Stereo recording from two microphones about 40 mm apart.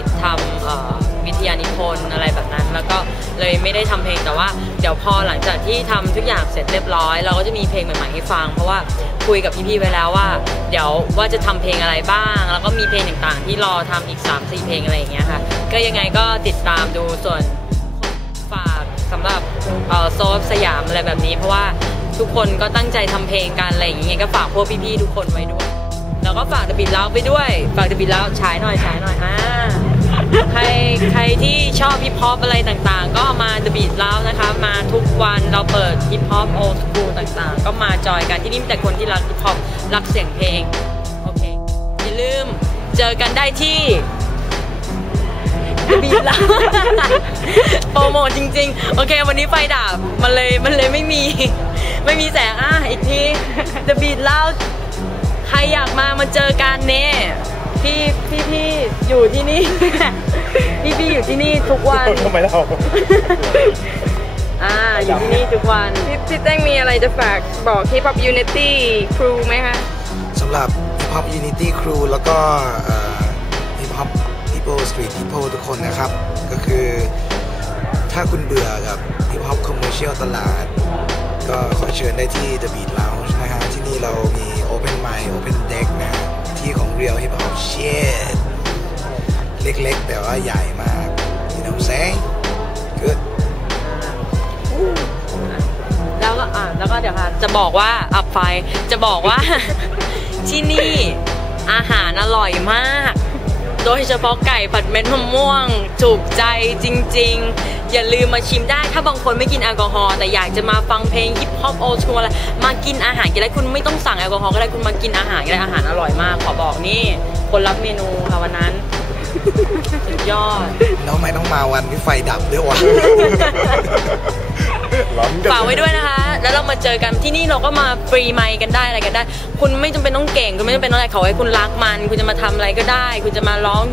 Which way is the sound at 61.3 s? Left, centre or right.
Left.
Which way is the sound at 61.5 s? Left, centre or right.
Centre.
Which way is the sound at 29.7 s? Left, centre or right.
Centre.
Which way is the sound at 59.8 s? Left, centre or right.
Centre.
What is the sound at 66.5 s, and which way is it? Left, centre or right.
Music, centre.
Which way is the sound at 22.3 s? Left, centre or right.
Centre.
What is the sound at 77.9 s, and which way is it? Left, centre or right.
Speech, centre.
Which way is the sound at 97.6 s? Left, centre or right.
Centre.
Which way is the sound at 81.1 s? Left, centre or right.
Centre.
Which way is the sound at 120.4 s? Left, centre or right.
Centre.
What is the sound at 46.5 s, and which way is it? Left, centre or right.
Speech, centre.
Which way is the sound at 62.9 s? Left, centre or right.
Left.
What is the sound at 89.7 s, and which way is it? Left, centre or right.
Speech, centre.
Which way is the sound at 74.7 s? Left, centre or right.
Centre.